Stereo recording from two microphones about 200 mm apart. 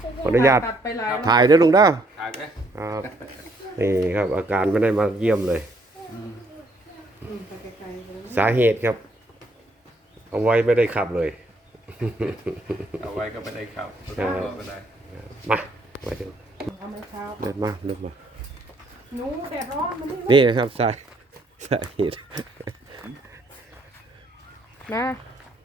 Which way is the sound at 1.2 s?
20° right (ahead or behind).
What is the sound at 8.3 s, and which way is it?
Speech, 10° right (ahead or behind).